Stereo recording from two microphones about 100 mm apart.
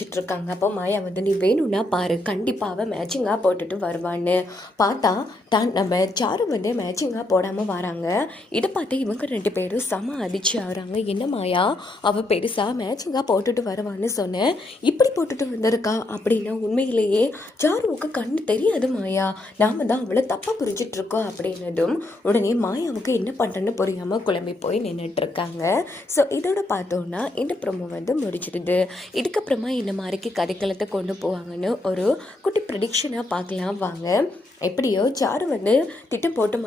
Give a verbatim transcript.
இருக்காங்க. அப்போ மாயா வந்து நீ வேணும்னா பாரு, கண்டிப்பாக மேட்சிங்காக போட்டுட்டு வருவான்னு பார்த்தா தான் நம்ம சாரு வந்து மேட்சிங்காக போடாமல் வராங்க. இதை பார்த்து இவங்க ரெண்டு பேரும் செம அதிர்ச்சி ஆகுறாங்க. என்ன மாயா அவள் பெருசாக மேட்சிங்காக போட்டுட்டு வருவான்னு சொன்னேன், இப்படி போட்டுட்டு வந்திருக்கா அப்படின்னா உண்மையிலேயே சாருவுக்கு கண்ணு தெரியாது மாயா, நாம தான் அவளை தப்பாக புரிஞ்சிட்ருக்கோம் அப்படின்னதும் உடனே மாயாவுக்கு என்ன பண்ணுறன்னு புரியாமல் குழம்பி போய் நின்றுட்டுருக்காங்க. ஸோ இதோட பார்த்தோன்னா இந்த ப்ரோமோ வந்து முடிச்சிடுது. இதுக்கப்புறமா இந்த மாதிரிக்கு கதைக்களத்தை கொண்டு போவாங்கன்னு ஒரு குட்டி ப்ரெடிக்ஷனாக பார்க்கலாம் வாங்க. எப்படியோ சாரு வந்து திட்டம் போட்டு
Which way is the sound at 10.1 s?
5° left (ahead or behind).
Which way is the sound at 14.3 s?
50° left (ahead or behind).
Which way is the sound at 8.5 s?
10° left (ahead or behind).